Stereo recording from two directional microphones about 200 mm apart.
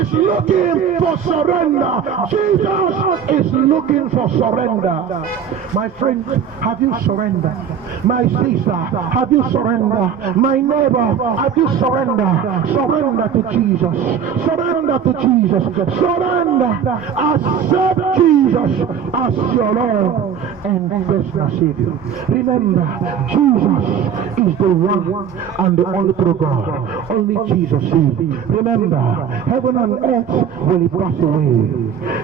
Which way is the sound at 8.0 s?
45° right (ahead or behind).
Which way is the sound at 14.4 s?
40° right (ahead or behind).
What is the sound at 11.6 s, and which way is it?
A man's voice, 25° right (ahead or behind).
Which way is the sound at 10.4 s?
40° right (ahead or behind).